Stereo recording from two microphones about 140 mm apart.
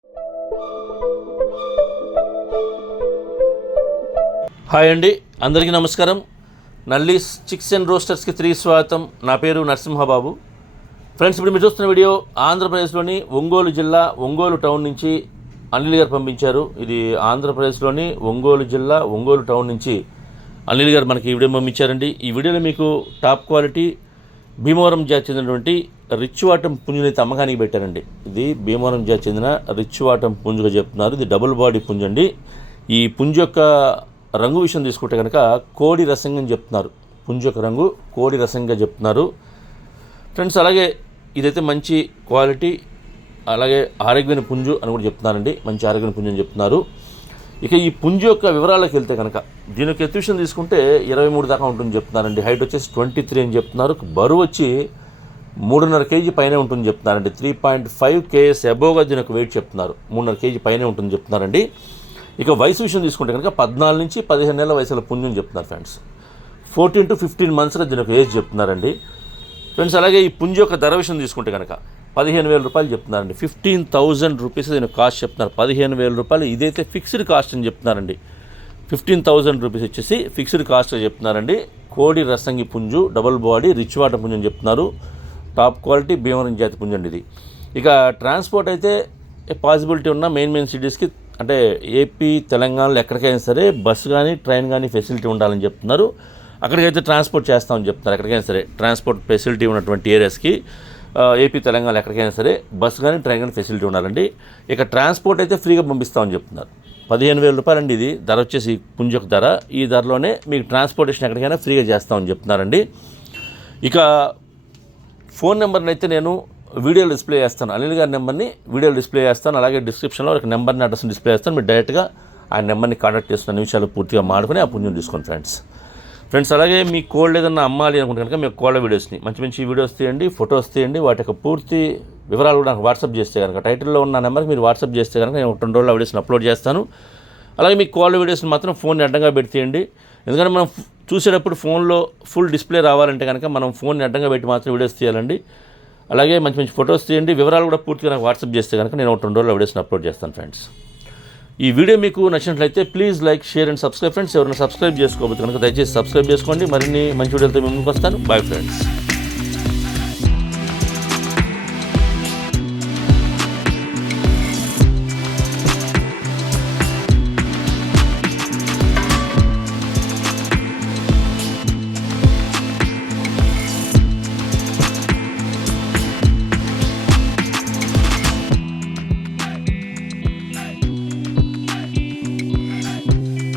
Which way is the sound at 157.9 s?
Centre (ahead or behind).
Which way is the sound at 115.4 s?
5° left (ahead or behind).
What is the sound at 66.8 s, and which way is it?
A man's voice, 40° left (ahead or behind).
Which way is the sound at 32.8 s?
10° left (ahead or behind).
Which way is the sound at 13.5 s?
40° left (ahead or behind).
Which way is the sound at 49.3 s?
10° left (ahead or behind).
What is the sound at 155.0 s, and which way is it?
A man's voice, 15° right (ahead or behind).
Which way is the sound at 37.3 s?
25° left (ahead or behind).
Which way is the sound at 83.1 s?
40° left (ahead or behind).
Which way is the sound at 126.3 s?
15° right (ahead or behind).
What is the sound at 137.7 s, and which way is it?
A man's voice, 5° left (ahead or behind).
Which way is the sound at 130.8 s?
30° left (ahead or behind).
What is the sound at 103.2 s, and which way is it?
Speech, 15° left (ahead or behind).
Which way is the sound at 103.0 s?
40° left (ahead or behind).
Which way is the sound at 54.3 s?
40° left (ahead or behind).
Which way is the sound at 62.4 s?
15° left (ahead or behind).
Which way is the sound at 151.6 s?
5° right (ahead or behind).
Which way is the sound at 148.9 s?
25° left (ahead or behind).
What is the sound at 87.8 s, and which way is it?
A man's voice, 10° left (ahead or behind).